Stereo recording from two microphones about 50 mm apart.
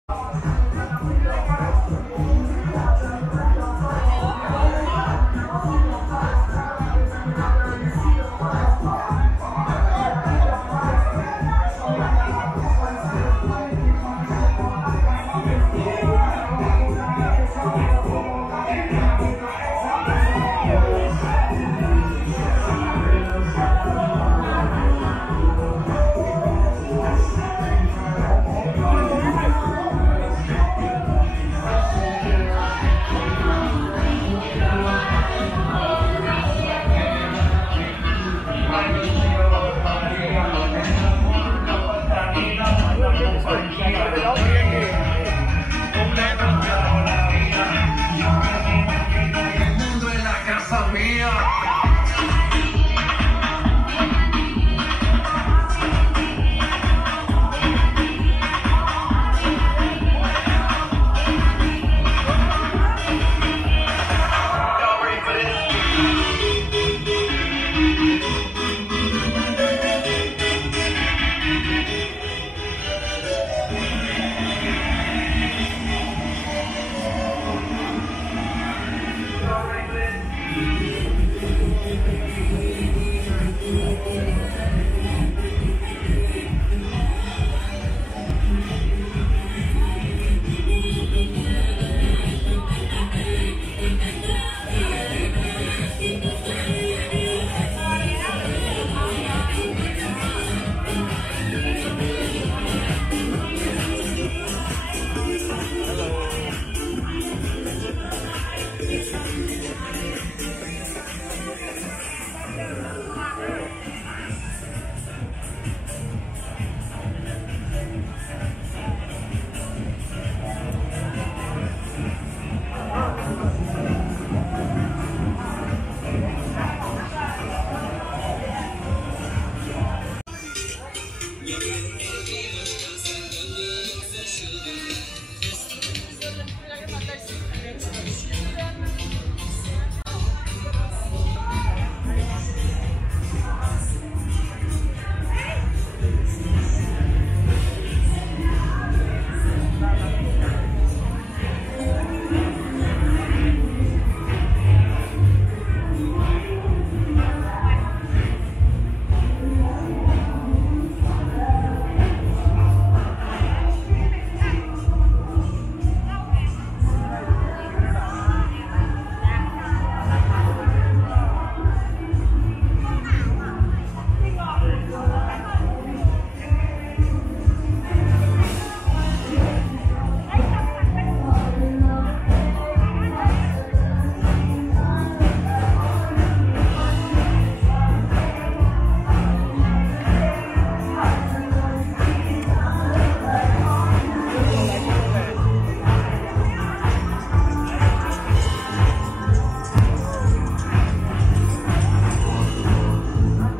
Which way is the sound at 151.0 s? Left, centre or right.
Centre.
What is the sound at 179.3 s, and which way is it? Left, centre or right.
Music, centre.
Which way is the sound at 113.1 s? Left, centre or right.
Centre.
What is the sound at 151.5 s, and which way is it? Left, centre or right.
Music, centre.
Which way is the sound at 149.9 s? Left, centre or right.
Centre.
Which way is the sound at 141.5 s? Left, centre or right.
Centre.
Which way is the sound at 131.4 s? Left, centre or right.
Left.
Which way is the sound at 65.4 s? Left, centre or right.
Centre.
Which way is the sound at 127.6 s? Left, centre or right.
Left.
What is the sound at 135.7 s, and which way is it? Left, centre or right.
Music, centre.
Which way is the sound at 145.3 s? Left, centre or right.
Centre.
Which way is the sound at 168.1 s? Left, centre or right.
Centre.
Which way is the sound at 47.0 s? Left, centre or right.
Right.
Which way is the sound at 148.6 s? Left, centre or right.
Centre.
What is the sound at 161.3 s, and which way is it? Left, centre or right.
Music, centre.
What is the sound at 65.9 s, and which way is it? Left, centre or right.
Music, left.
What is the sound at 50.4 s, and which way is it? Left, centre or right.
Music, centre.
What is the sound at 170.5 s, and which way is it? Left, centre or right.
Music, centre.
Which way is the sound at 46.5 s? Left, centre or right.
Right.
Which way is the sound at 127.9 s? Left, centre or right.
Centre.